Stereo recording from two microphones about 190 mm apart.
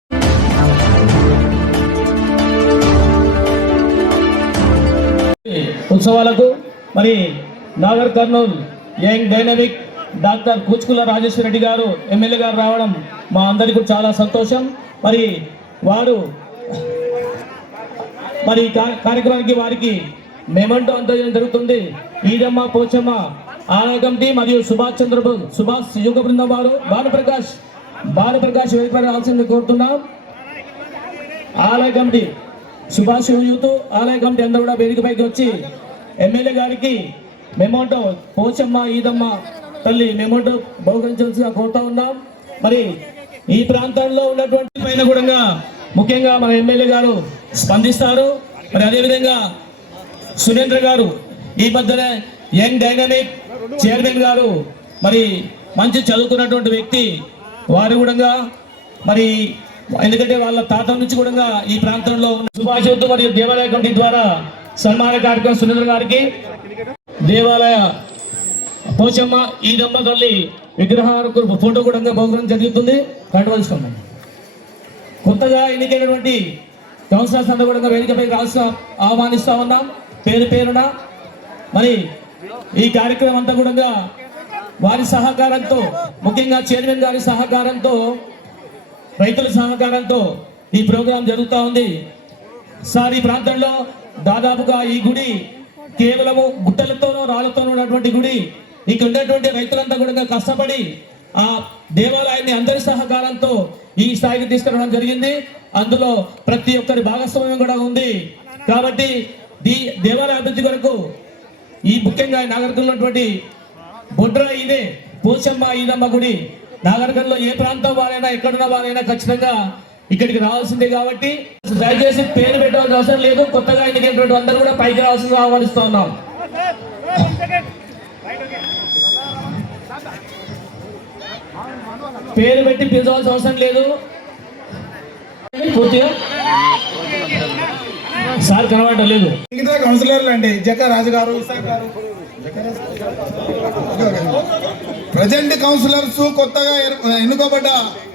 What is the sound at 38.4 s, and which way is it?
A man's voice, 50° left (ahead or behind).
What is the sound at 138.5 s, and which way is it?
Speech, 40° left (ahead or behind).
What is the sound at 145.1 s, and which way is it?
A man's voice, 55° left (ahead or behind).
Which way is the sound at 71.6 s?
50° left (ahead or behind).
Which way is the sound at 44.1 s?
30° left (ahead or behind).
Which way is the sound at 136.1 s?
30° right (ahead or behind).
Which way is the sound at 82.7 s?
60° left (ahead or behind).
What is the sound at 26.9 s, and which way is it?
A man's voice, 25° left (ahead or behind).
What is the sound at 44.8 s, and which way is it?
A man's voice, 50° left (ahead or behind).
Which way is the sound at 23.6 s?
25° left (ahead or behind).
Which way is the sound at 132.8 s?
40° left (ahead or behind).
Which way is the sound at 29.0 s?
50° left (ahead or behind).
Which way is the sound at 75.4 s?
60° left (ahead or behind).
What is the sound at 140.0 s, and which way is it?
A man's voice, 55° left (ahead or behind).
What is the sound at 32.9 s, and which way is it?
A man's voice, 55° left (ahead or behind).